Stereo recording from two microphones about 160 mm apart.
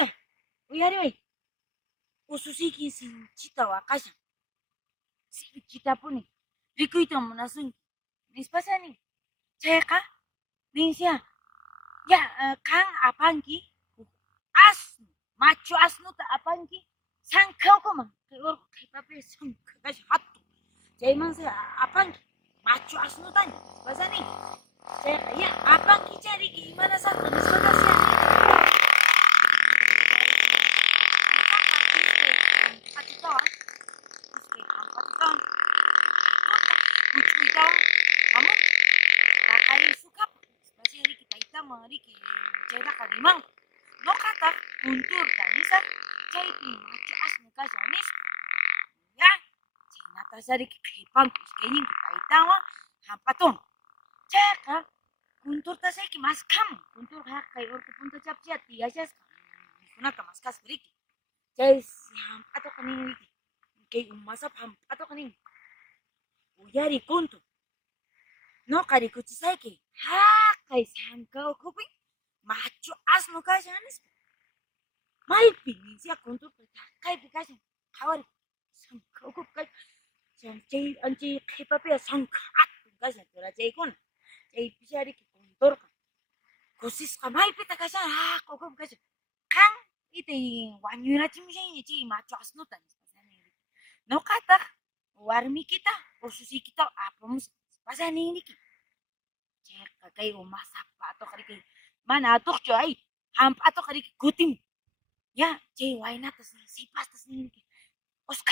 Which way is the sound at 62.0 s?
90° right.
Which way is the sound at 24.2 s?
65° left (ahead or behind).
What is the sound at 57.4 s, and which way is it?
Frog, 55° right (ahead or behind).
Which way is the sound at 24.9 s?
30° left (ahead or behind).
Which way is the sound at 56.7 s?
50° right (ahead or behind).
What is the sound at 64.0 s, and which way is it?
A woman's voice, 35° left (ahead or behind).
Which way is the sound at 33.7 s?
50° right (ahead or behind).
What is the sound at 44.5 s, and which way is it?
Didgeridoo, 45° right (ahead or behind).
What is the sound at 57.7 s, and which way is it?
Speech, 50° right (ahead or behind).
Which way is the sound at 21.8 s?
35° left (ahead or behind).